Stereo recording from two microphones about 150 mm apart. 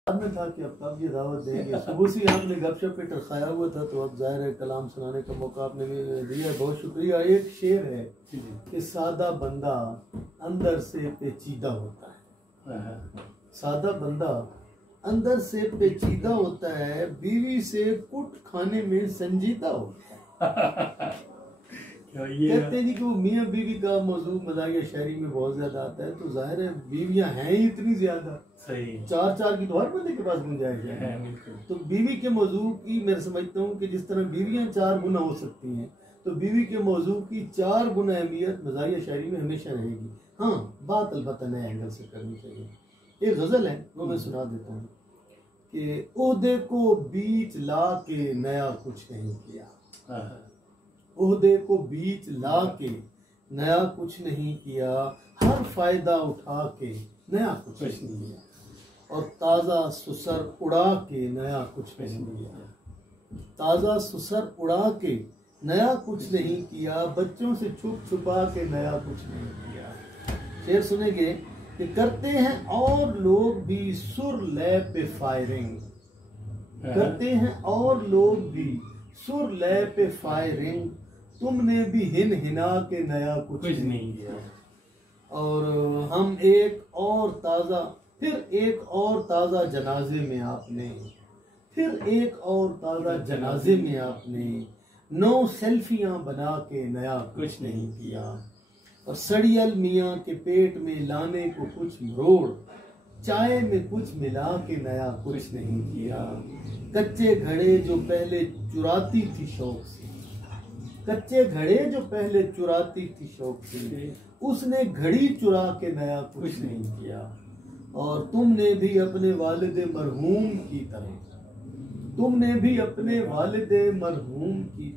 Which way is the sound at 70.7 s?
20° right (ahead or behind).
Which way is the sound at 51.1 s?
20° right (ahead or behind).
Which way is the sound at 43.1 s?
20° right (ahead or behind).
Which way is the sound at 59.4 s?
20° right (ahead or behind).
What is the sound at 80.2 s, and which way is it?
Speech, 20° right (ahead or behind).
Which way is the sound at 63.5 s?
20° right (ahead or behind).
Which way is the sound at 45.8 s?
20° right (ahead or behind).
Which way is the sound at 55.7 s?
20° right (ahead or behind).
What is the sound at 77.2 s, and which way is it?
Speech, 20° right (ahead or behind).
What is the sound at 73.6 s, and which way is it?
Speech, 20° right (ahead or behind).